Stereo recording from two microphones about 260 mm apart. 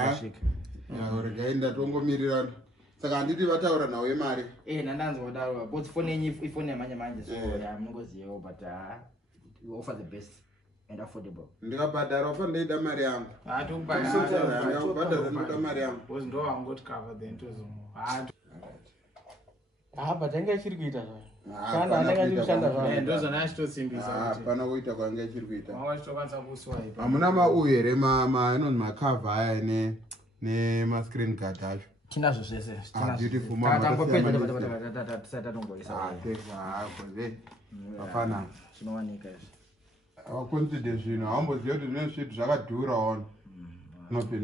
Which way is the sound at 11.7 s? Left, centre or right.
Centre.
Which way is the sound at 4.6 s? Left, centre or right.
Centre.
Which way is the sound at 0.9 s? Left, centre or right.
Right.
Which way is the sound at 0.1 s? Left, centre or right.
Centre.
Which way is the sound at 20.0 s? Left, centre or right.
Centre.